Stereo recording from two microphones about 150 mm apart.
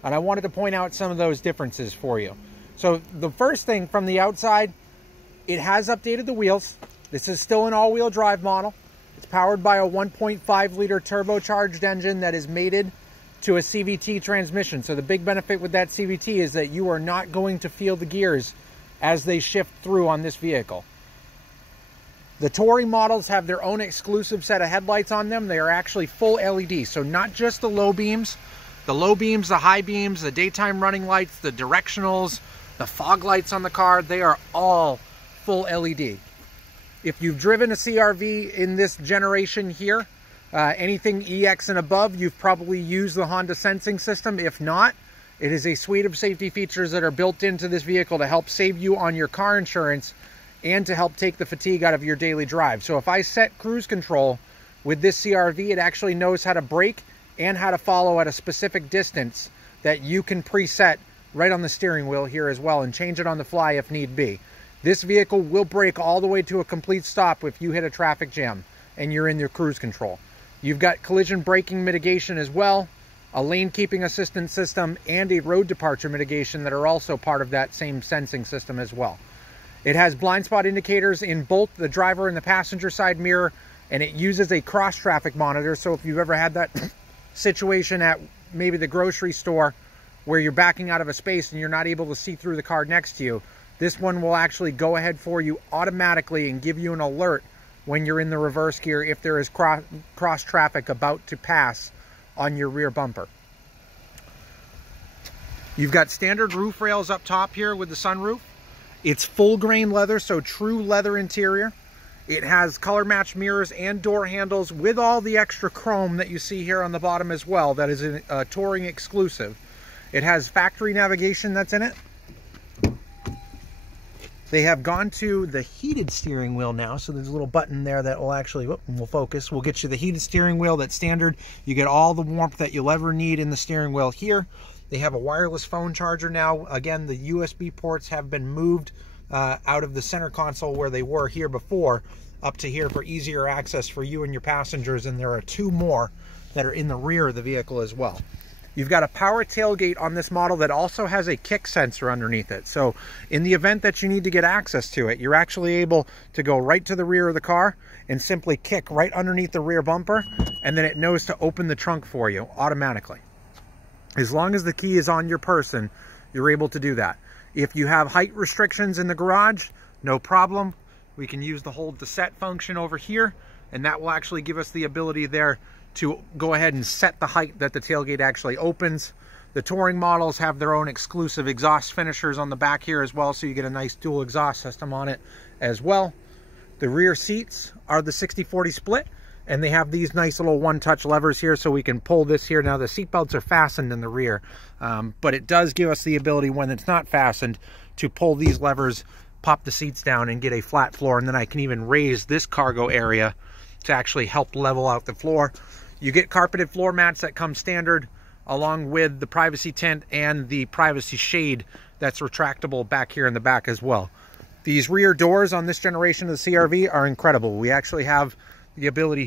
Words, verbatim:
And I wanted to point out some of those differences for you. So the first thing from the outside, it has updated the wheels. This is still an all-wheel drive model. It's powered by a one point five liter turbocharged engine that is mated to a C V T transmission. So the big benefit with that C V T is that you are not going to feel the gears as they shift through on this vehicle. The Touring models have their own exclusive set of headlights on them. They are actually full L E D, so not just the low beams. The low beams, the high beams, the daytime running lights, the directionals, the fog lights on the car, they are all full L E D. If you've driven a C R V in this generation here, uh, anything E X and above, you've probably used the Honda Sensing system. If not, it is a suite of safety features that are built into this vehicle to help save you on your car insurance and to help take the fatigue out of your daily drive. So if I set cruise control with this C R V, it actually knows how to brake and how to follow at a specific distance that you can preset right on the steering wheel here as well and change it on the fly if need be. This vehicle will brake all the way to a complete stop if you hit a traffic jam and you're in your cruise control. You've got collision braking mitigation as well, a lane keeping assistance system, and a road departure mitigation that are also part of that same sensing system as well. It has blind spot indicators in both the driver and the passenger side mirror, and it uses a cross traffic monitor. So if you've ever had that situation at maybe the grocery store where you're backing out of a space and you're not able to see through the car next to you, this one will actually go ahead for you automatically and give you an alert when you're in the reverse gear if there is cross, cross traffic about to pass on your rear bumper. You've got standard roof rails up top here with the sunroof. It's full grain leather, so true leather interior. It has color matched mirrors and door handles with all the extra chrome that you see here on the bottom as well. That is a, a Touring exclusive. It has factory navigation that's in it. They have gone to the heated steering wheel now, so there's a little button there that will actually, whoop, will focus. We'll get you the heated steering wheel that's standard. You get all the warmth that you'll ever need in the steering wheel here. They have a wireless phone charger now. Again, the U S B ports have been moved uh, out of the center console where they were here before, up to here for easier access for you and your passengers, and there are two more that are in the rear of the vehicle as well. You've got a power tailgate on this model that also has a kick sensor underneath it. So in the event that you need to get access to it, you're actually able to go right to the rear of the car and simply kick right underneath the rear bumper, and then it knows to open the trunk for you automatically. As long as the key is on your person, you're able to do that. If you have height restrictions in the garage, no problem. We can use the hold to set function over here, and that will actually give us the ability there to go ahead and set the height that the tailgate actually opens. The Touring models have their own exclusive exhaust finishers on the back here as well, so you get a nice dual exhaust system on it as well. The rear seats are the sixty forty split, and they have these nice little one-touch levers here, so we can pull this here. Now the seat belts are fastened in the rear, um, but it does give us the ability when it's not fastened to pull these levers, pop the seats down, and get a flat floor. And then I can even raise this cargo area to actually help level out the floor. You get carpeted floor mats that come standard, along with the privacy tent and the privacy shade that's retractable back here in the back as well. These rear doors on this generation of the C R V are incredible. We actually have the ability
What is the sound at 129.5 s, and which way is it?
Speech, 40° left (ahead or behind).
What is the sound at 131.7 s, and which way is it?
Speech, 50° left (ahead or behind).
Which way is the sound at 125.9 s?
45° left (ahead or behind).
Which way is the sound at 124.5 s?
20° left (ahead or behind).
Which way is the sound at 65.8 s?
15° left (ahead or behind).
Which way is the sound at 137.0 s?
45° left (ahead or behind).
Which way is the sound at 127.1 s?
30° left (ahead or behind).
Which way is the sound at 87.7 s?
20° left (ahead or behind).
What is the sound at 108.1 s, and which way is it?
Speech, 10° right (ahead or behind).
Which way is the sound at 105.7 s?
25° left (ahead or behind).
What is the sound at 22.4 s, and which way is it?
Speech, 20° left (ahead or behind).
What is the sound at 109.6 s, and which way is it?
Speech, 35° left (ahead or behind).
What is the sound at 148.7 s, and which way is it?
Speech, 15° left (ahead or behind).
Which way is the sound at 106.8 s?
5° left (ahead or behind).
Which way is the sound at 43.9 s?
15° left (ahead or behind).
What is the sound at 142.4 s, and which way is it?
Speech, 55° left (ahead or behind).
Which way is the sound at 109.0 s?
50° left (ahead or behind).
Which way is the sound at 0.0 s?
10° left (ahead or behind).